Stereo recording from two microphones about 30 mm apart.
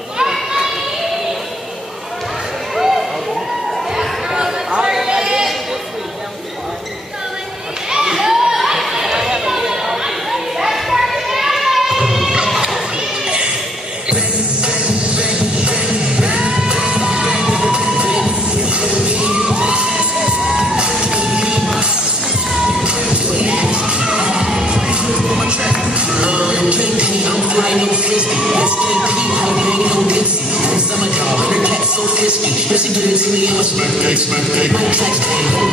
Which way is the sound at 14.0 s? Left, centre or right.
Right.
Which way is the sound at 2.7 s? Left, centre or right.
Centre.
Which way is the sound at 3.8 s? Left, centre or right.
Centre.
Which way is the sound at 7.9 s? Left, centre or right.
Centre.